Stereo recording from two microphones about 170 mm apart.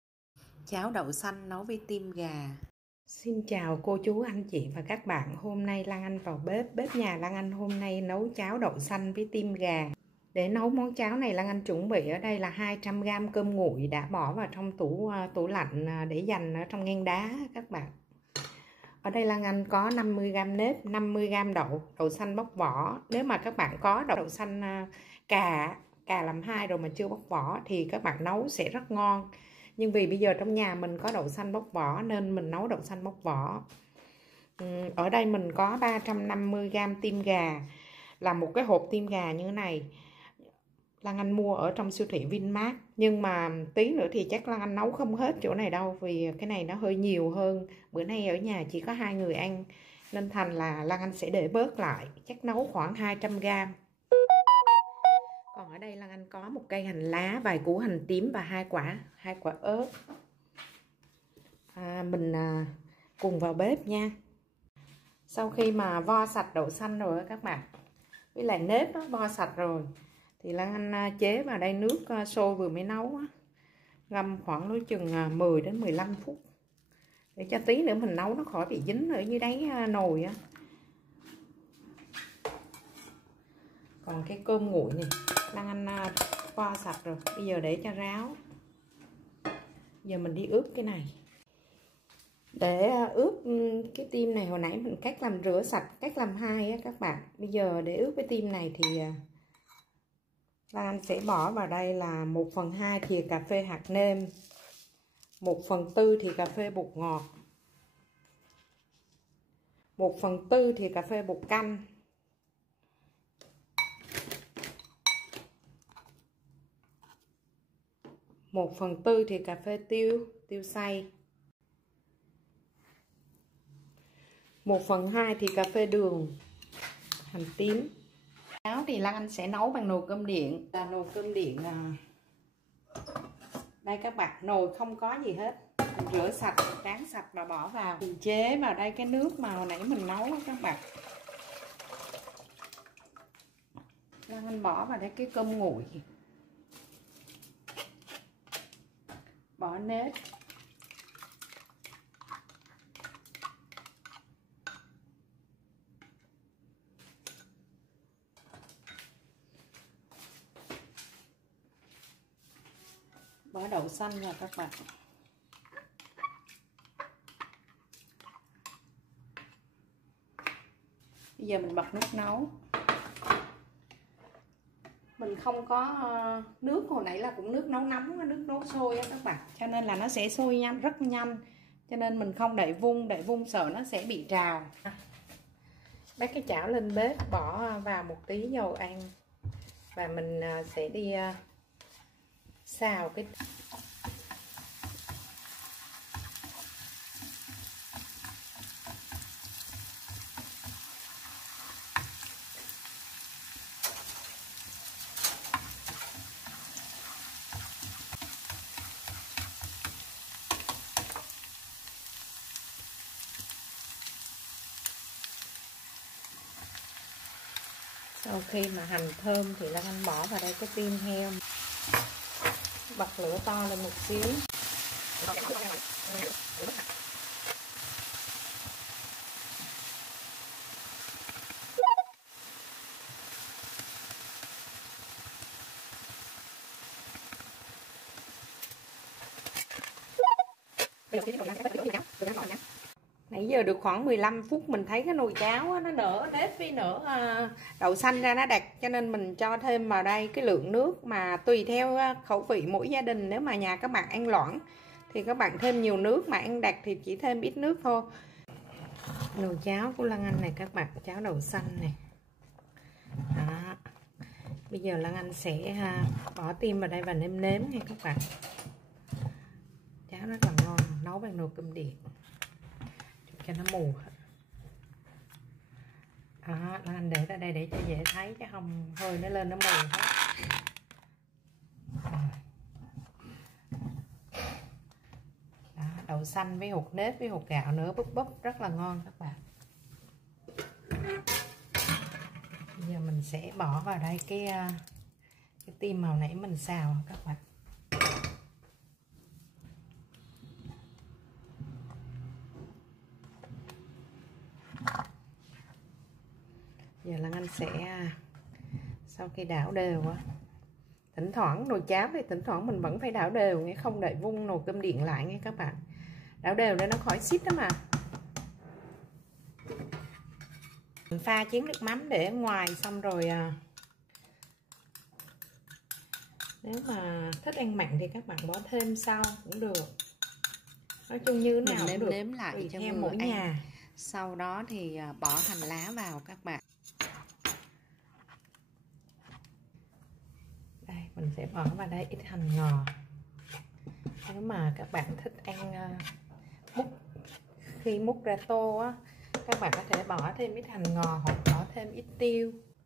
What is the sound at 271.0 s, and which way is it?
Speech, 10° right (ahead or behind).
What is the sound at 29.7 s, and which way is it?
A woman's voice, 15° left (ahead or behind).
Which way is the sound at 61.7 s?
15° left (ahead or behind).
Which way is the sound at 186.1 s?
25° left (ahead or behind).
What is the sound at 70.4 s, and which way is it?
Speech, 20° left (ahead or behind).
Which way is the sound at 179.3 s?
50° right (ahead or behind).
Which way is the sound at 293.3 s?
Centre (ahead or behind).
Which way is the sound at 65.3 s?
5° left (ahead or behind).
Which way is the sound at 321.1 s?
Centre (ahead or behind).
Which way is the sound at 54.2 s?
90° right.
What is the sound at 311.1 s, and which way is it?
A woman's voice, 5° left (ahead or behind).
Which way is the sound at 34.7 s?
Centre (ahead or behind).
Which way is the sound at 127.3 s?
35° left (ahead or behind).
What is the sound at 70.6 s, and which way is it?
Speech, 15° left (ahead or behind).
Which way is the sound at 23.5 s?
Centre (ahead or behind).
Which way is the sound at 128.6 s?
5° left (ahead or behind).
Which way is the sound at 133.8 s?
35° right (ahead or behind).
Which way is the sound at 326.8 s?
40° left (ahead or behind).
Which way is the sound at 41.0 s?
5° left (ahead or behind).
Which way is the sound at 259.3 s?
5° right (ahead or behind).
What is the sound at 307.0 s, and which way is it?
A woman's voice, 15° left (ahead or behind).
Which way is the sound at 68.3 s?
15° left (ahead or behind).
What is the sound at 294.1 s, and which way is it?
A woman's voice, 15° right (ahead or behind).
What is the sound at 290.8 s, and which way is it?
Music, 75° right (ahead or behind).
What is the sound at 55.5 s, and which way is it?
A woman's voice, 5° left (ahead or behind).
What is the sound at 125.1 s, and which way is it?
Speech, 15° left (ahead or behind).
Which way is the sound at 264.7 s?
10° right (ahead or behind).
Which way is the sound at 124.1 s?
40° left (ahead or behind).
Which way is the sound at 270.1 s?
10° right (ahead or behind).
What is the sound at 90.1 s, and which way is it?
A woman's voice, 40° left (ahead or behind).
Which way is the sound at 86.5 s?
10° left (ahead or behind).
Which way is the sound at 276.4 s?
Centre (ahead or behind).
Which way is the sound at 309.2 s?
10° left (ahead or behind).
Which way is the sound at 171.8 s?
45° right (ahead or behind).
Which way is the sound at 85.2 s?
10° left (ahead or behind).